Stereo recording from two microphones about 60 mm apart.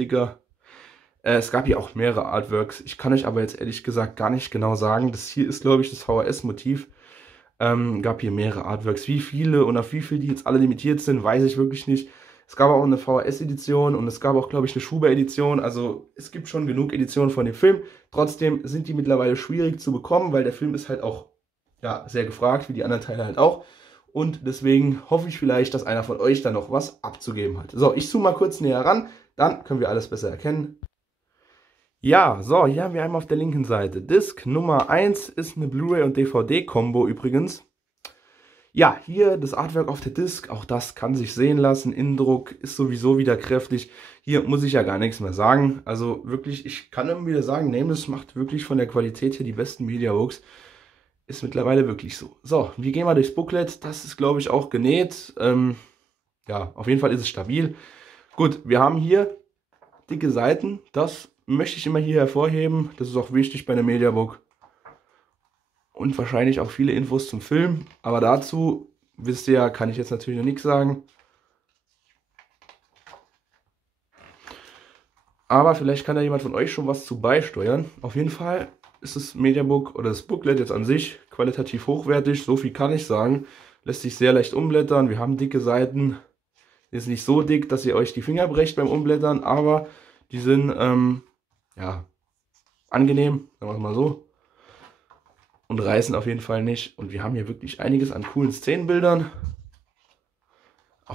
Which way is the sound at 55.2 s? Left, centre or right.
Centre.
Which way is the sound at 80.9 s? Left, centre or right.
Left.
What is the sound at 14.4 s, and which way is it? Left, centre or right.
Speech, left.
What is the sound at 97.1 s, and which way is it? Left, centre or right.
Speech, left.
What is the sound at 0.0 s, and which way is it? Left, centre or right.
Speech, centre.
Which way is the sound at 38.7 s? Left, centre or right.
Left.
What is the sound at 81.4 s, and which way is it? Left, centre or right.
Speech, centre.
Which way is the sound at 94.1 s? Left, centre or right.
Centre.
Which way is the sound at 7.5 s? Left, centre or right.
Left.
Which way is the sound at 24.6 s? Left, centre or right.
Left.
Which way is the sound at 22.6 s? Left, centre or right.
Left.